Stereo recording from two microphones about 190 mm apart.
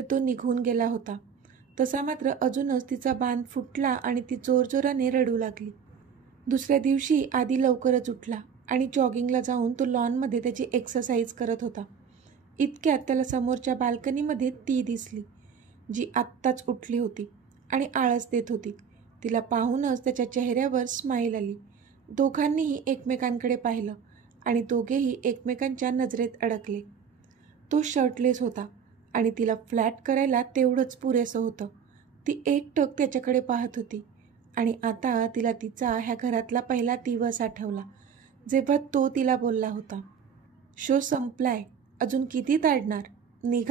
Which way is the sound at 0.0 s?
45° right (ahead or behind).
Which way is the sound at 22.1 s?
45° right (ahead or behind).